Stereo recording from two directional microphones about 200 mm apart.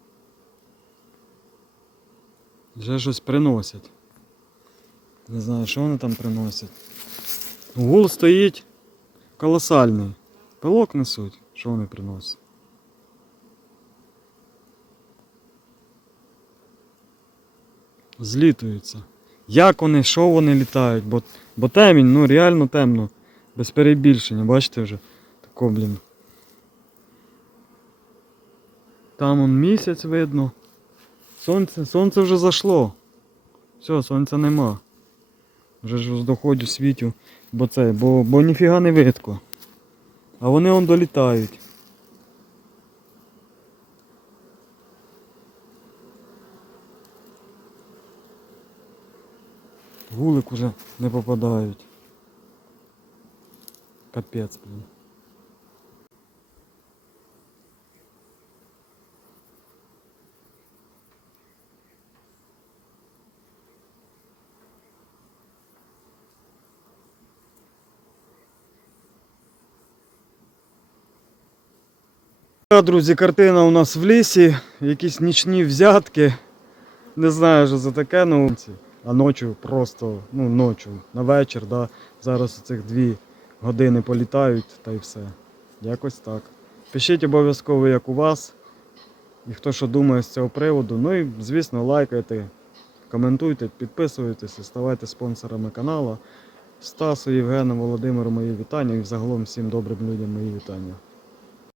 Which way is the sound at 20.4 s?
Centre (ahead or behind).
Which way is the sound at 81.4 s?
Centre (ahead or behind).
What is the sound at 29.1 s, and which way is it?
Speech, 5° left (ahead or behind).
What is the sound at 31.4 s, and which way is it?
Speech, 10° right (ahead or behind).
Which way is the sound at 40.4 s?
10° left (ahead or behind).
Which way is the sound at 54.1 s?
10° left (ahead or behind).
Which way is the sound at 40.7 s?
10° left (ahead or behind).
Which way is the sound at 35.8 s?
10° right (ahead or behind).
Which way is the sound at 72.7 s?
Centre (ahead or behind).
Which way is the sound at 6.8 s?
15° right (ahead or behind).